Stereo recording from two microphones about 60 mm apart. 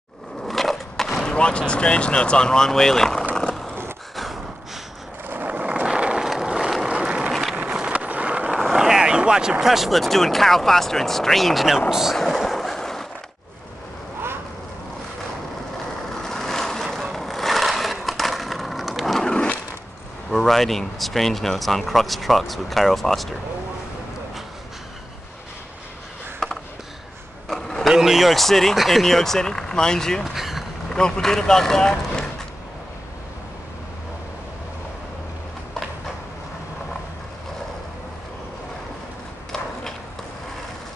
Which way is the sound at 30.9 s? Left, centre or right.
Centre.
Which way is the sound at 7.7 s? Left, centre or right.
Centre.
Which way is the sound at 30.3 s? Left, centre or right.
Centre.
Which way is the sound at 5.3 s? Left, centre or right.
Right.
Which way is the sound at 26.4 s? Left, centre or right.
Centre.